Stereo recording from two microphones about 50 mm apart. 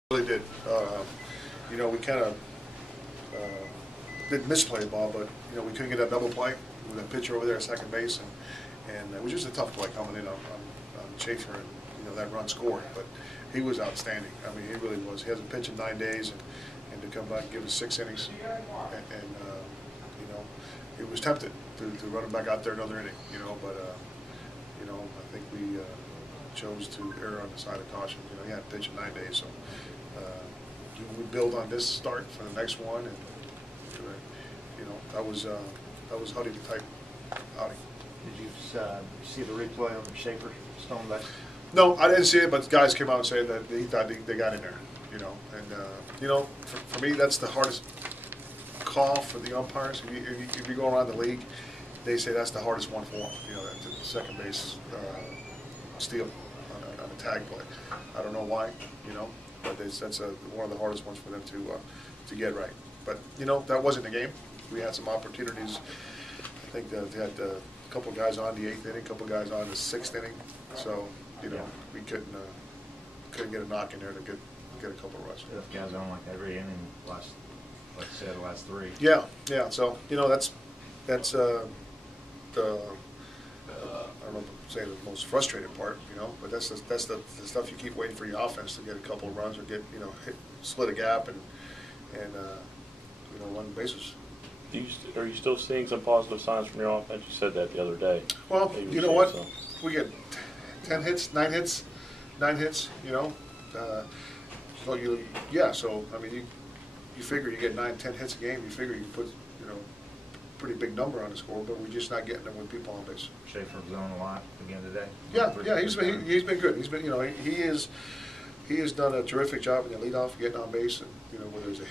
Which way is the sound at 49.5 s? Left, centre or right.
Centre.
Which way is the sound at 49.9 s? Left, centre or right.
Centre.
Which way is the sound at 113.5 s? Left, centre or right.
Centre.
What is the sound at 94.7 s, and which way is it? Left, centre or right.
Speech, right.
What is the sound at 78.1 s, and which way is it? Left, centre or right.
Speech, centre.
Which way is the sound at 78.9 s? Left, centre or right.
Centre.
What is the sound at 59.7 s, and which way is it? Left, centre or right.
A man's voice, centre.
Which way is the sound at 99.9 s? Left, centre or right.
Centre.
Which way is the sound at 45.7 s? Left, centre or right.
Centre.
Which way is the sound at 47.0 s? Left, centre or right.
Centre.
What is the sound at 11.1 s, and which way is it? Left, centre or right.
Speech, centre.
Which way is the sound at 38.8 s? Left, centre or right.
Right.